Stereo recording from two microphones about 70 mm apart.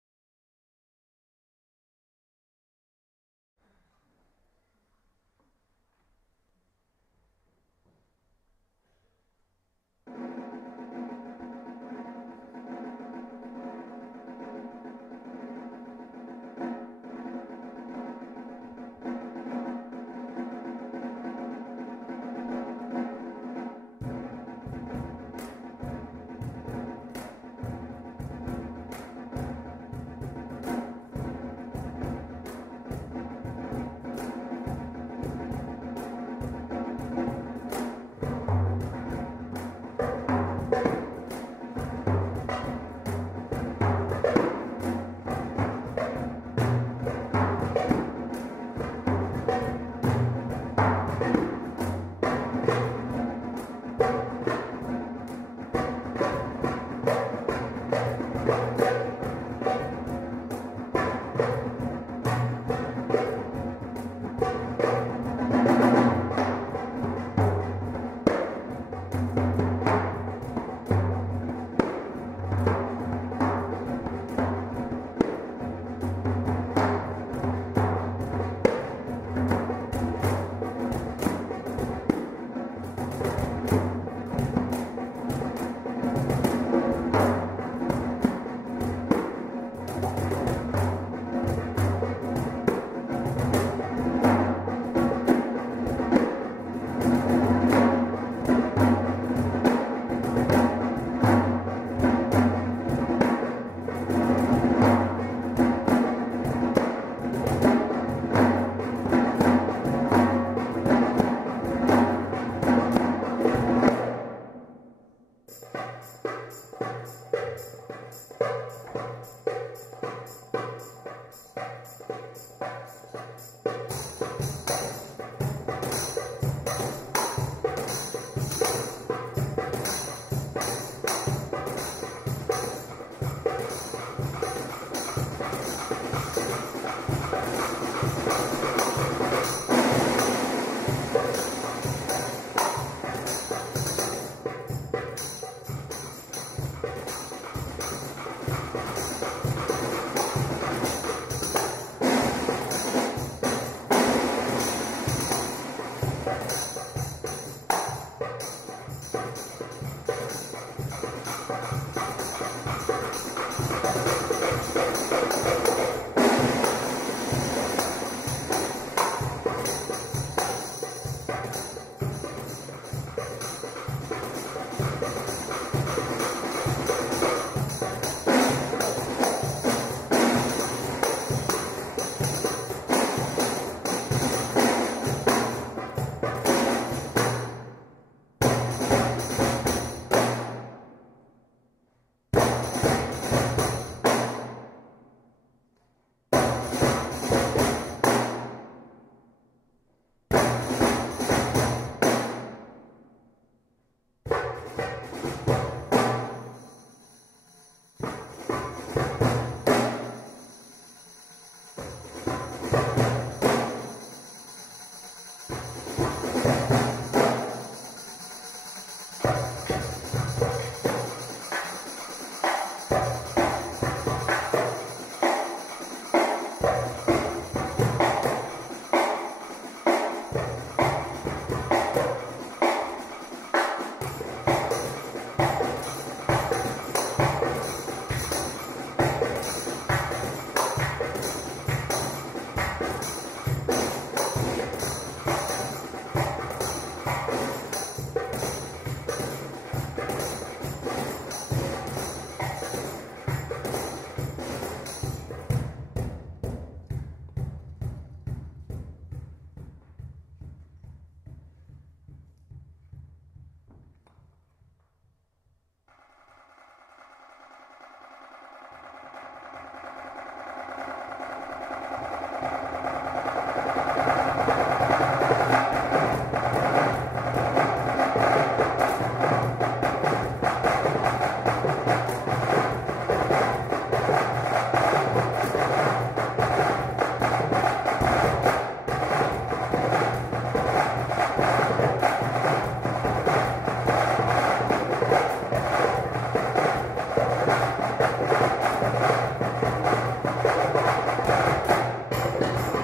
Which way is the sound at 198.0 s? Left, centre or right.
Left.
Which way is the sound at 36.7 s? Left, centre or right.
Left.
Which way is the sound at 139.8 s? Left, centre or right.
Left.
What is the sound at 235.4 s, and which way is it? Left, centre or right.
Music, left.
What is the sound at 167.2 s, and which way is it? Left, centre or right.
Vehicle, left.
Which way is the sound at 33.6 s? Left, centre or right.
Left.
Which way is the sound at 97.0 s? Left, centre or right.
Left.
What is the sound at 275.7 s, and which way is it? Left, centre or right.
Music, left.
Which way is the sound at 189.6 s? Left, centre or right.
Left.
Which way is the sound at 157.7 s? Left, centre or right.
Left.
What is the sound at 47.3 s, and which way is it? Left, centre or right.
Music, left.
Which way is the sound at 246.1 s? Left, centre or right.
Left.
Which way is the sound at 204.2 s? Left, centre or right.
Left.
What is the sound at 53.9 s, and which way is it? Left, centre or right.
Music, left.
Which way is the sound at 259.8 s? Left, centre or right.
Left.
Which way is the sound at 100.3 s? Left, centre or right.
Left.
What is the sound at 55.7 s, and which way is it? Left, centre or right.
Music, left.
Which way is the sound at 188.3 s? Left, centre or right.
Left.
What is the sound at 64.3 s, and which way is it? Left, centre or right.
Music, left.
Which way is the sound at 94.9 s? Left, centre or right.
Left.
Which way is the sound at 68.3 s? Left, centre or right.
Left.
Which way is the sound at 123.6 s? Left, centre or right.
Left.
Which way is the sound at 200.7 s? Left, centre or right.
Left.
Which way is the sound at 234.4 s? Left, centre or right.
Left.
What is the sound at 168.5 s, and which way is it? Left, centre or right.
Music, left.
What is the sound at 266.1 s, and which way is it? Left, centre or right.
Sewing machine, left.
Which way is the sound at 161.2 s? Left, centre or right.
Left.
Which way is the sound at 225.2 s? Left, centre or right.
Left.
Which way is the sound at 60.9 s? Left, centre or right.
Left.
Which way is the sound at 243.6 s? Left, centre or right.
Left.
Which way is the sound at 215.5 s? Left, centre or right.
Left.